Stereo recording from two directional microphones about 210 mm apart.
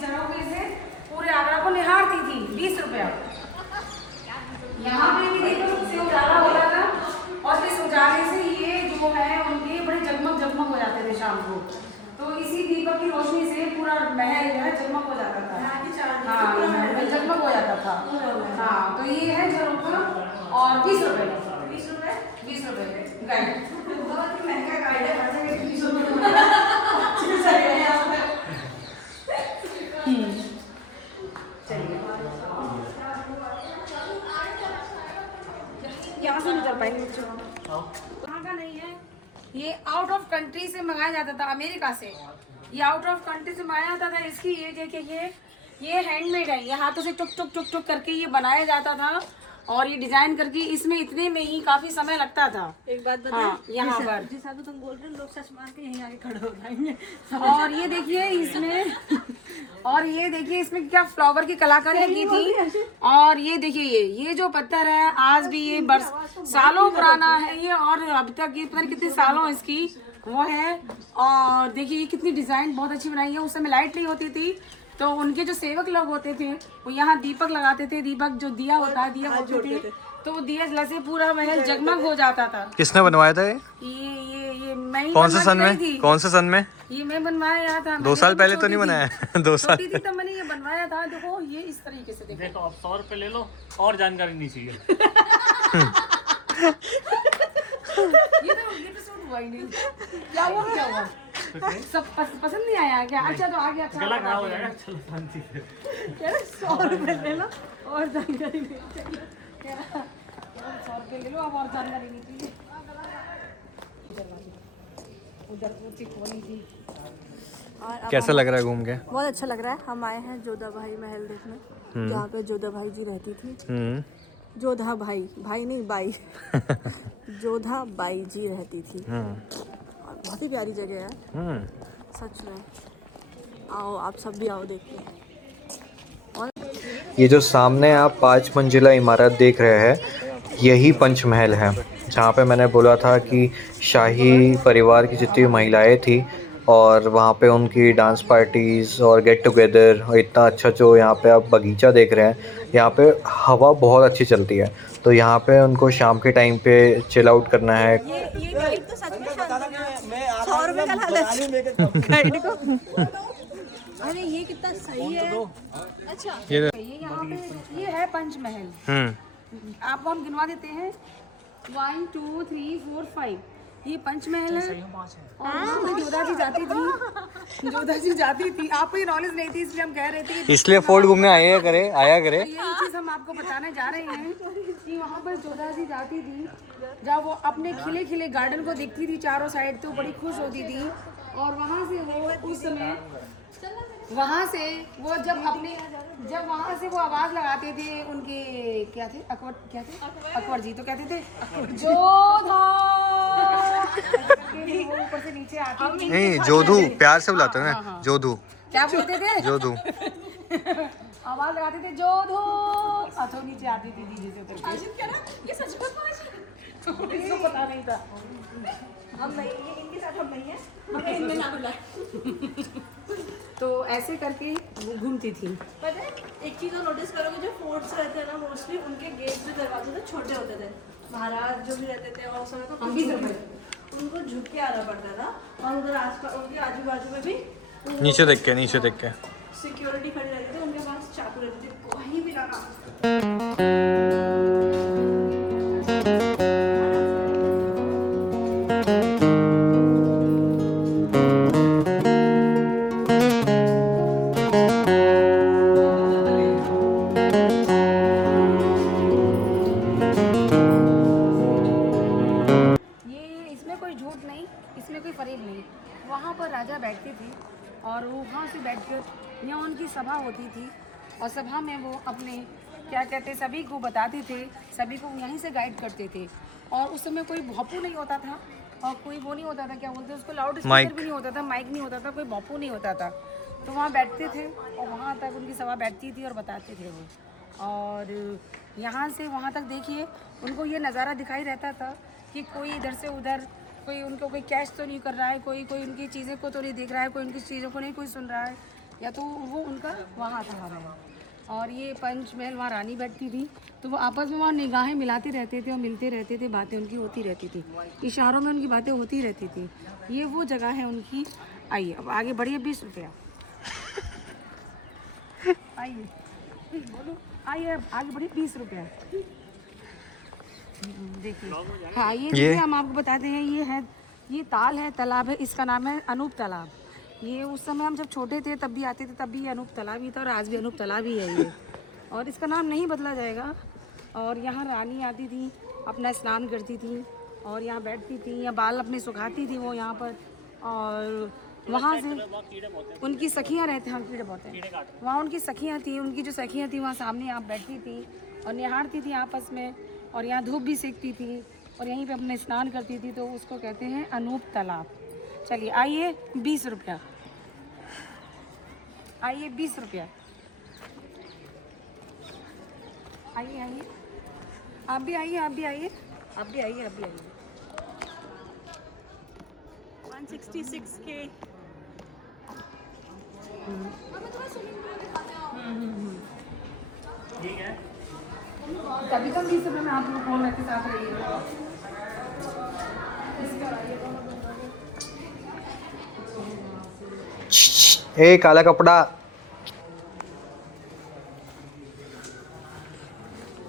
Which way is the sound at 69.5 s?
20° left (ahead or behind).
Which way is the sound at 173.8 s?
25° right (ahead or behind).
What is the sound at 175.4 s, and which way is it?
A woman's voice, 10° right (ahead or behind).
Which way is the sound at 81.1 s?
25° left (ahead or behind).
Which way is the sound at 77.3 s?
10° left (ahead or behind).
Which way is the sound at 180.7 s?
15° left (ahead or behind).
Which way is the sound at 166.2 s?
Centre (ahead or behind).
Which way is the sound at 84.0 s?
10° left (ahead or behind).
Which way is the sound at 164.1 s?
30° right (ahead or behind).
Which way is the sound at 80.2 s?
45° left (ahead or behind).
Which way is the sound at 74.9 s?
15° left (ahead or behind).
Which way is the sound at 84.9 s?
15° left (ahead or behind).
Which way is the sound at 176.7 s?
15° right (ahead or behind).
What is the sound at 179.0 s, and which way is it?
A woman's voice, centre (ahead or behind).